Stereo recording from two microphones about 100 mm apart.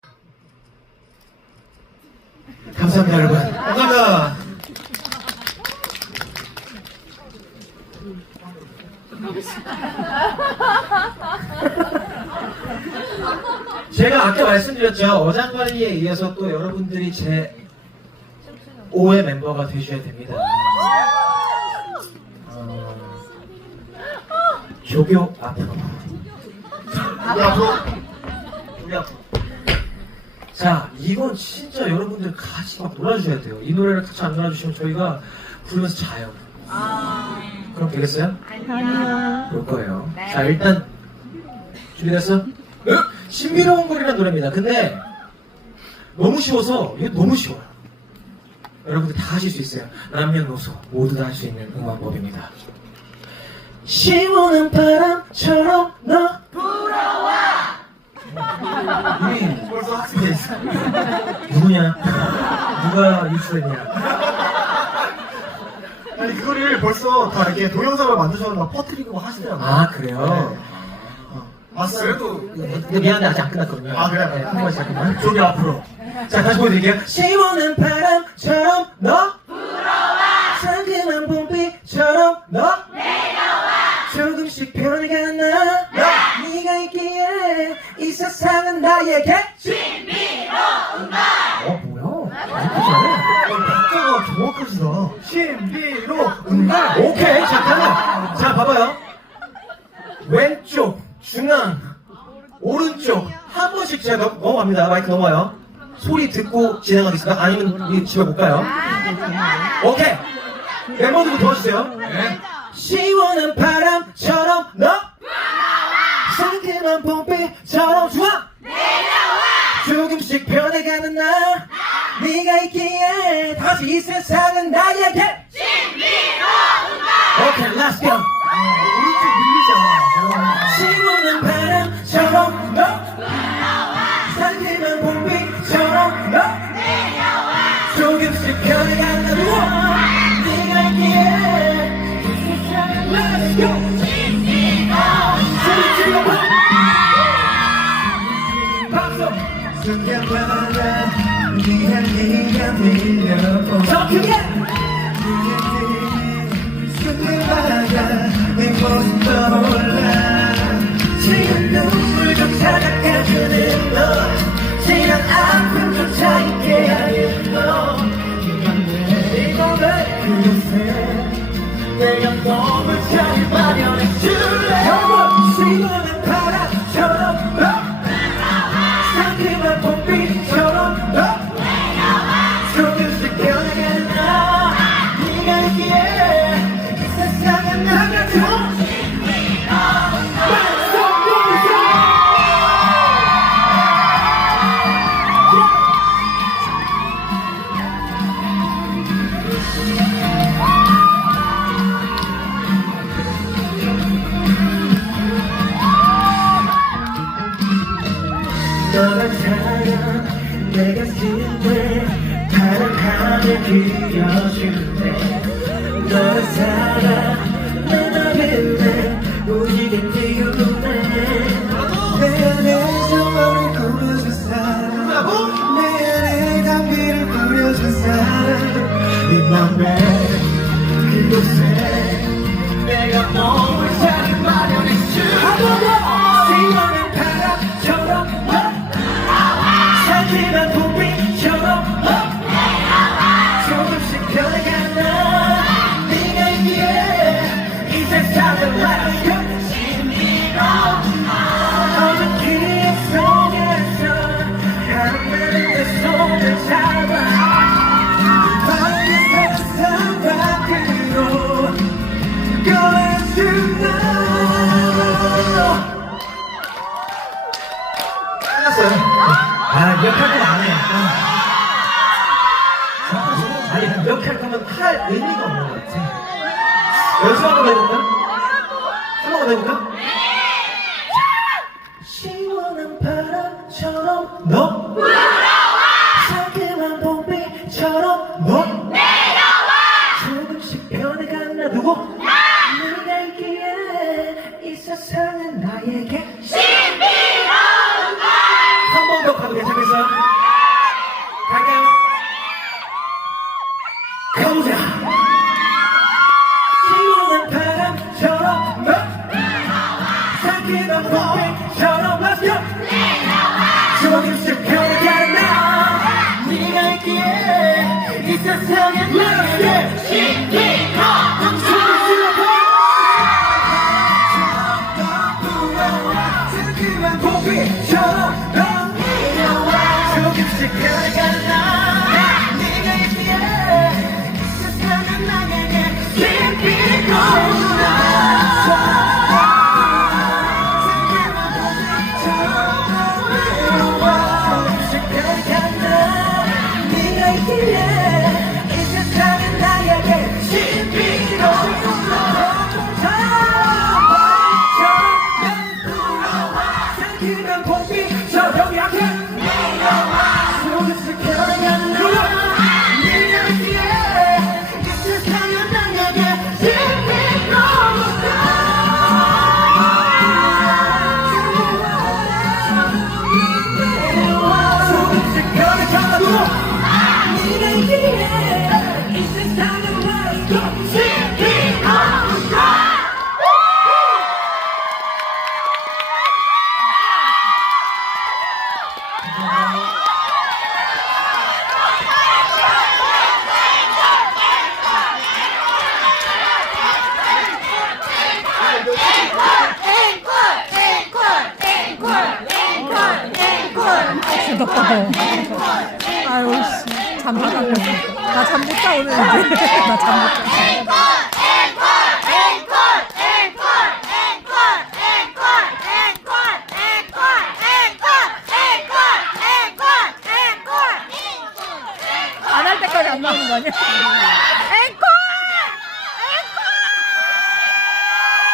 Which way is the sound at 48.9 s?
25° right (ahead or behind).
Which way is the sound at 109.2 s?
10° right (ahead or behind).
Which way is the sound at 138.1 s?
25° right (ahead or behind).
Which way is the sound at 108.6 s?
5° left (ahead or behind).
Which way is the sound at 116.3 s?
35° right (ahead or behind).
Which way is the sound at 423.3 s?
5° right (ahead or behind).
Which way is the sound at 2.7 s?
35° right (ahead or behind).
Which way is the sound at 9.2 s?
15° left (ahead or behind).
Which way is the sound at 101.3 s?
25° right (ahead or behind).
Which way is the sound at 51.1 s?
25° right (ahead or behind).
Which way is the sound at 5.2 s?
10° left (ahead or behind).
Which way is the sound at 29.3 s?
40° left (ahead or behind).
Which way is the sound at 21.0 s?
40° right (ahead or behind).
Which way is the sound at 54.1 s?
25° right (ahead or behind).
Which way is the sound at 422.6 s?
20° right (ahead or behind).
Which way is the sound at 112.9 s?
25° right (ahead or behind).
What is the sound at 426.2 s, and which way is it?
Screaming, 25° right (ahead or behind).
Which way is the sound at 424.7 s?
25° right (ahead or behind).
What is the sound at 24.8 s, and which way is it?
A man's voice, 25° right (ahead or behind).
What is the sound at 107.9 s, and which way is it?
Music, 30° right (ahead or behind).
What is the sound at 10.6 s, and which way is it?
Chuckle, 20° left (ahead or behind).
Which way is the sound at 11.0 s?
15° left (ahead or behind).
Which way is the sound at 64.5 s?
15° right (ahead or behind).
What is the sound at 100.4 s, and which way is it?
A man's voice, 25° right (ahead or behind).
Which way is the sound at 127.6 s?
30° right (ahead or behind).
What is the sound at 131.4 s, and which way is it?
Music, 25° right (ahead or behind).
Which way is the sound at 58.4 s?
15° right (ahead or behind).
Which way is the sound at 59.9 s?
25° right (ahead or behind).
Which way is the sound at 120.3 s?
30° right (ahead or behind).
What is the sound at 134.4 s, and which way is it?
Music, 25° right (ahead or behind).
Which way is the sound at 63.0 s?
20° right (ahead or behind).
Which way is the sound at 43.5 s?
30° right (ahead or behind).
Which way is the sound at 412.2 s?
15° right (ahead or behind).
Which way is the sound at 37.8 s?
20° right (ahead or behind).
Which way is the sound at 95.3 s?
20° right (ahead or behind).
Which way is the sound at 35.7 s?
20° right (ahead or behind).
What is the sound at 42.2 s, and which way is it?
A man's voice, 25° right (ahead or behind).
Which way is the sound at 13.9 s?
20° right (ahead or behind).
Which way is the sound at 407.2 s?
30° right (ahead or behind).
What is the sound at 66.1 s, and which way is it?
A man's voice, 20° right (ahead or behind).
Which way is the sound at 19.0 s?
15° right (ahead or behind).